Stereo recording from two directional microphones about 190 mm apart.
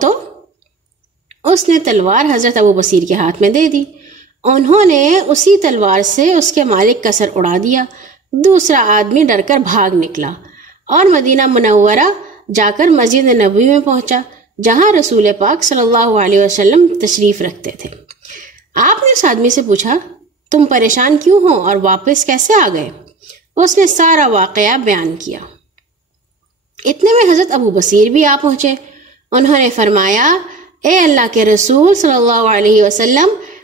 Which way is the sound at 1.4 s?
40° right (ahead or behind).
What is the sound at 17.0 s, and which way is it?
A woman's voice, 40° right (ahead or behind).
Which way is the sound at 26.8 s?
40° right (ahead or behind).